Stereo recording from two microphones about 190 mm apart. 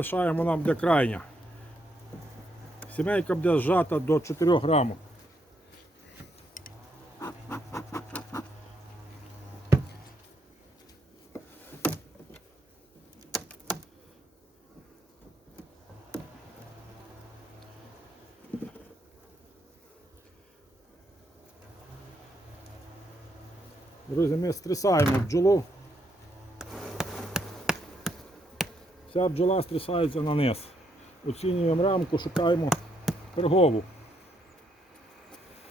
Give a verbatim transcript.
Лишаємо нам для крайня. Сімейка буде зжата до чотирьох грамів. Друзі, ми стрісаємо бджолу. Вся бджола стрісається на низ. Оцінюємо рамку, шукаємо торгову.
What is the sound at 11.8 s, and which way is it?
Power windows, 10° left (ahead or behind).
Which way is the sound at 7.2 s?
15° left (ahead or behind).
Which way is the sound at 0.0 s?
10° left (ahead or behind).